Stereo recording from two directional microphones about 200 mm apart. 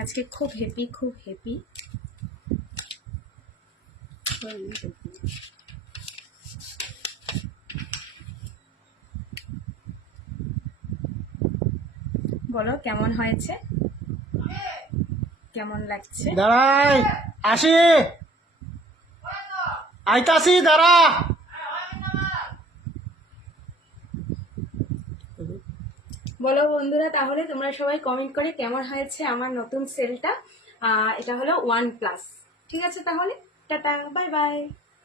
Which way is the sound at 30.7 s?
25° left (ahead or behind).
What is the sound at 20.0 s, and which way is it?
Speech, centre (ahead or behind).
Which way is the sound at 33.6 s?
25° left (ahead or behind).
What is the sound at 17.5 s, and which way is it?
Speech, centre (ahead or behind).